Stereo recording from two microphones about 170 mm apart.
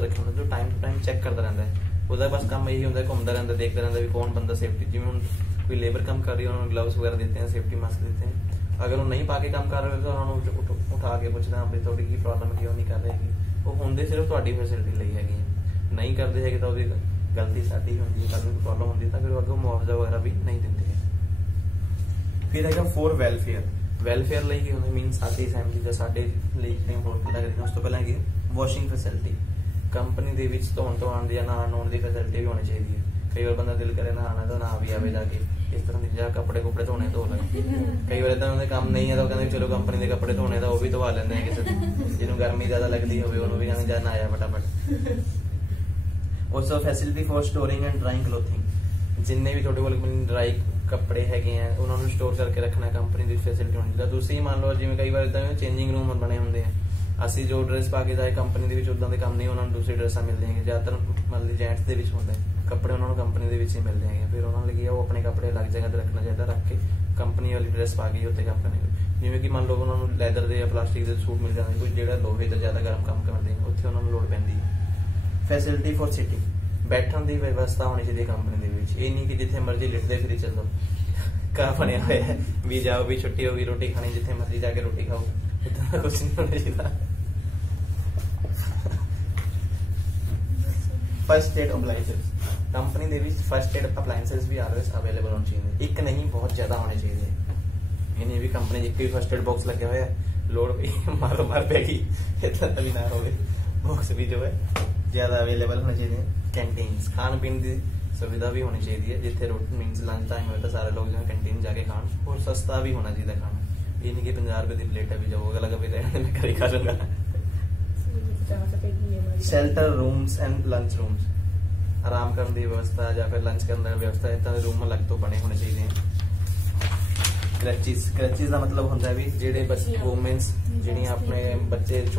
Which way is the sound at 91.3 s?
20° right (ahead or behind).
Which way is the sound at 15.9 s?
10° right (ahead or behind).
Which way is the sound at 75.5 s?
15° right (ahead or behind).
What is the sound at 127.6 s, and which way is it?
A man's voice, 10° right (ahead or behind).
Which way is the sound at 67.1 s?
15° right (ahead or behind).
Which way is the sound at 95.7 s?
15° right (ahead or behind).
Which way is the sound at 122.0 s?
15° right (ahead or behind).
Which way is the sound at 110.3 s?
15° right (ahead or behind).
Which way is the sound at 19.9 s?
10° right (ahead or behind).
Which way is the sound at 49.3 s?
15° right (ahead or behind).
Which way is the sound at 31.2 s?
15° right (ahead or behind).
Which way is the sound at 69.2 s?
15° right (ahead or behind).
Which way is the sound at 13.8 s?
10° right (ahead or behind).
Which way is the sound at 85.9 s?
15° right (ahead or behind).